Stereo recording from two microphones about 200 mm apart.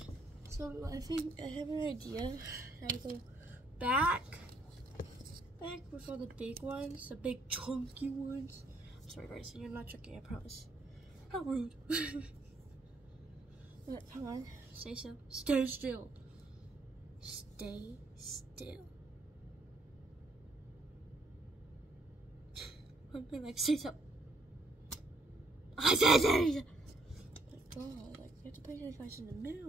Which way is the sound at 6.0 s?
5° right (ahead or behind).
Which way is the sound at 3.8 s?
5° right (ahead or behind).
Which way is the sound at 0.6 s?
15° right (ahead or behind).